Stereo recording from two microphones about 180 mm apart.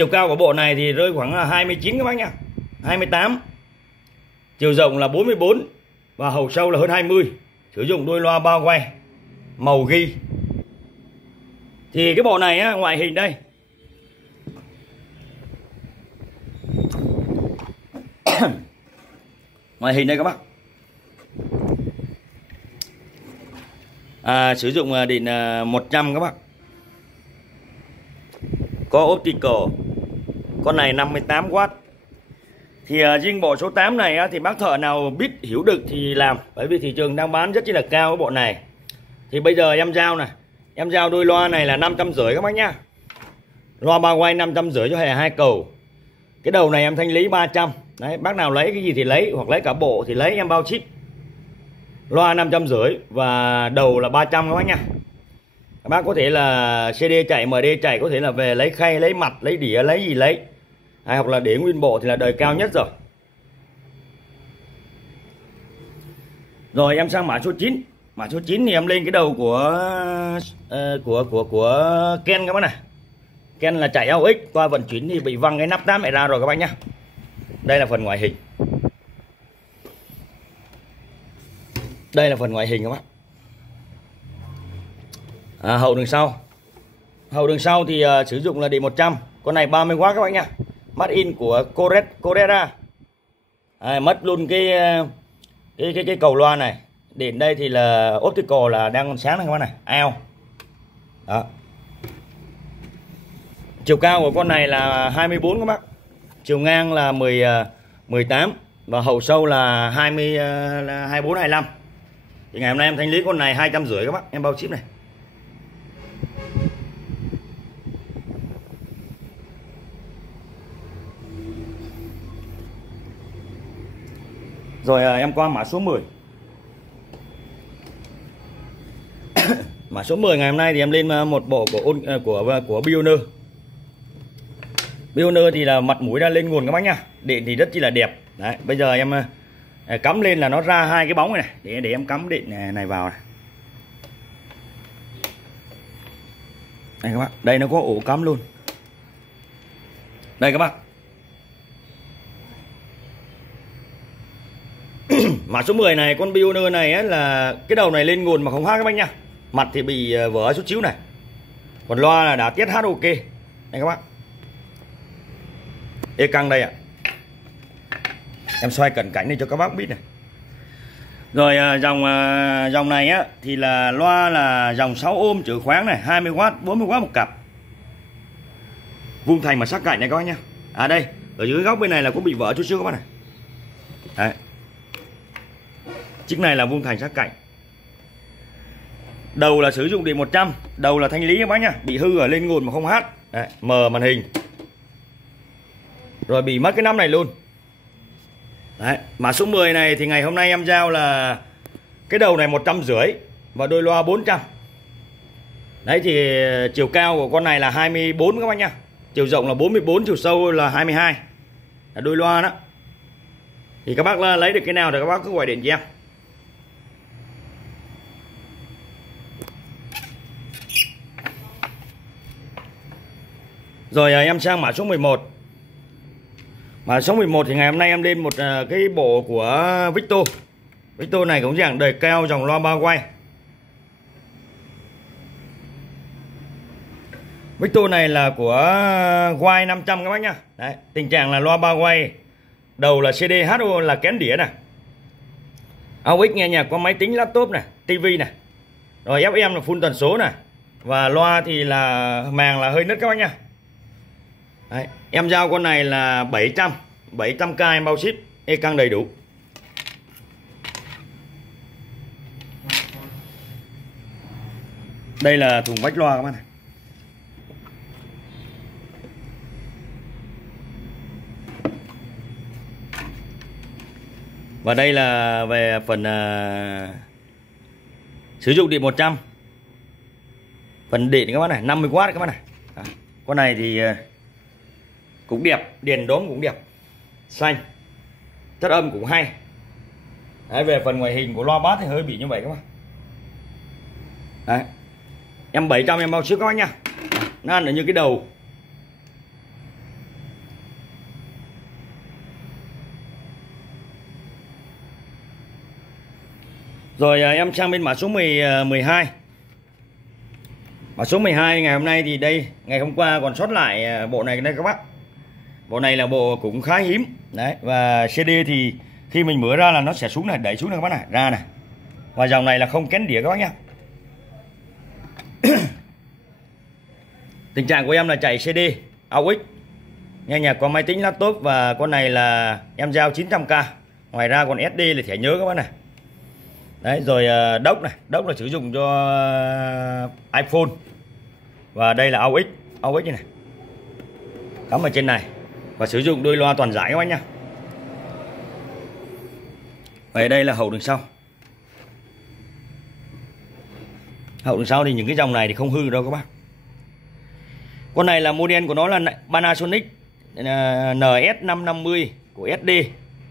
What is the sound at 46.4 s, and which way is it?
Speech, centre (ahead or behind).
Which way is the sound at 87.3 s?
Centre (ahead or behind).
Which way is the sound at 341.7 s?
5° left (ahead or behind).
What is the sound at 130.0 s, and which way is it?
Speech, 5° left (ahead or behind).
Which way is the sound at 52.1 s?
5° left (ahead or behind).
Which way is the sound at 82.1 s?
Centre (ahead or behind).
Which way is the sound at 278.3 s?
Centre (ahead or behind).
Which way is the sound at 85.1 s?
Centre (ahead or behind).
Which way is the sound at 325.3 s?
15° left (ahead or behind).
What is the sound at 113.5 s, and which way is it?
Speech, centre (ahead or behind).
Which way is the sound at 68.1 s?
5° right (ahead or behind).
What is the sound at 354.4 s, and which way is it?
Speech, centre (ahead or behind).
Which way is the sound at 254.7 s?
Centre (ahead or behind).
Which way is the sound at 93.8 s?
Centre (ahead or behind).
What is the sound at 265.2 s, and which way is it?
A man's voice, 5° right (ahead or behind).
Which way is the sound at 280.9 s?
Centre (ahead or behind).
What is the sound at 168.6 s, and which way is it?
Speech, centre (ahead or behind).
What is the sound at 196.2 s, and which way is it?
A man's voice, centre (ahead or behind).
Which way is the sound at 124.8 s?
20° right (ahead or behind).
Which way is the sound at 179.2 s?
Centre (ahead or behind).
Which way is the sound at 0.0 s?
Centre (ahead or behind).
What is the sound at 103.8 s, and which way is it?
A man's voice, 5° right (ahead or behind).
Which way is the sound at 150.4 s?
Centre (ahead or behind).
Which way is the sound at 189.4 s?
5° right (ahead or behind).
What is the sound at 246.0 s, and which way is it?
Speech, centre (ahead or behind).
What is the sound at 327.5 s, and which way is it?
A man's voice, 5° left (ahead or behind).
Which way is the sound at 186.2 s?
Centre (ahead or behind).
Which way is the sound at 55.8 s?
5° left (ahead or behind).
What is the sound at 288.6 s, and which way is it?
A man's voice, 5° left (ahead or behind).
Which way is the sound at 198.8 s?
5° right (ahead or behind).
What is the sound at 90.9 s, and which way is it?
A man's voice, centre (ahead or behind).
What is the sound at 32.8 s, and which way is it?
Speech, 10° right (ahead or behind).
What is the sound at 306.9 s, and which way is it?
A man's voice, 10° left (ahead or behind).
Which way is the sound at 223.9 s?
Centre (ahead or behind).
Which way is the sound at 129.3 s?
15° left (ahead or behind).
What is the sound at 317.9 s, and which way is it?
A man's voice, centre (ahead or behind).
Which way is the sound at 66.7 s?
10° right (ahead or behind).